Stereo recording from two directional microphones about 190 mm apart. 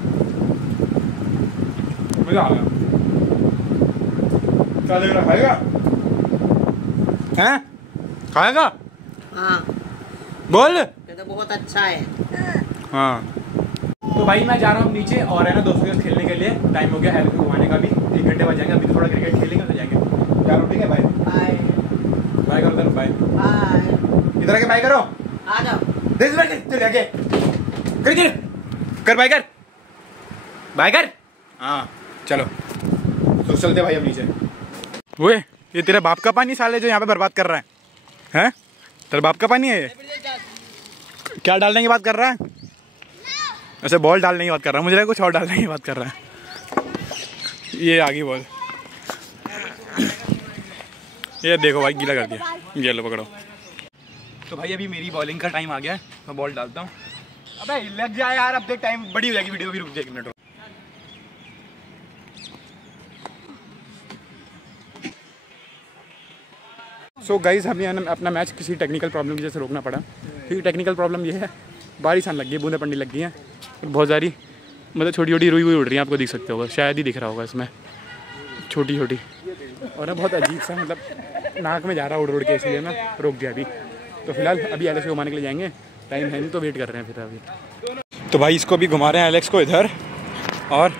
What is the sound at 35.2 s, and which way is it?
Speech, 10° right (ahead or behind).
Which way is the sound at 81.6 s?
10° right (ahead or behind).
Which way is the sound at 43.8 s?
10° right (ahead or behind).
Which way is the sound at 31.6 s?
Centre (ahead or behind).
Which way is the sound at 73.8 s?
40° right (ahead or behind).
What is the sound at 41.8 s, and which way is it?
Speech, 15° right (ahead or behind).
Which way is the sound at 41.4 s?
35° right (ahead or behind).